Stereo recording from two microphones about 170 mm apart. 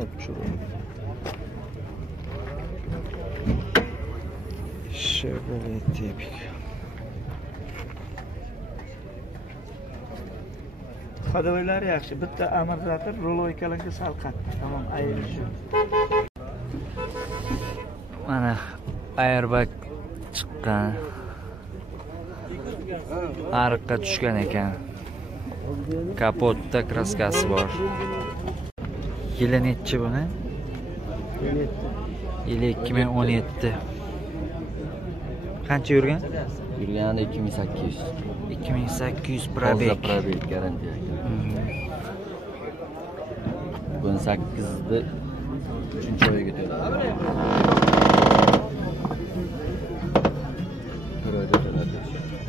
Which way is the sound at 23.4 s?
Centre (ahead or behind).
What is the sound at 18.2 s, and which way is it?
Speech, 5° right (ahead or behind).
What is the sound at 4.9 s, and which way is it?
Owl, 5° right (ahead or behind).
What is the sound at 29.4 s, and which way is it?
Speech, centre (ahead or behind).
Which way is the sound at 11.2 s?
55° left (ahead or behind).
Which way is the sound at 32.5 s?
5° right (ahead or behind).